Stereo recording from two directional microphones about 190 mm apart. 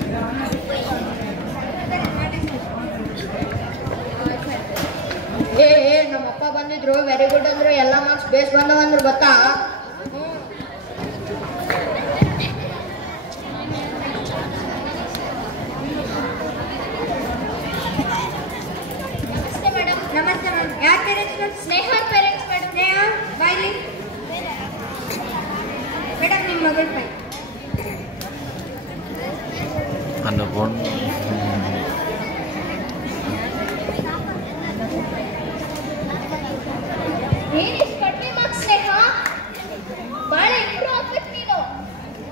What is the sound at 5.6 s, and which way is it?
A man's voice, 60° left (ahead or behind).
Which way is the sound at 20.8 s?
55° left (ahead or behind).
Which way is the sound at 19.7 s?
55° left (ahead or behind).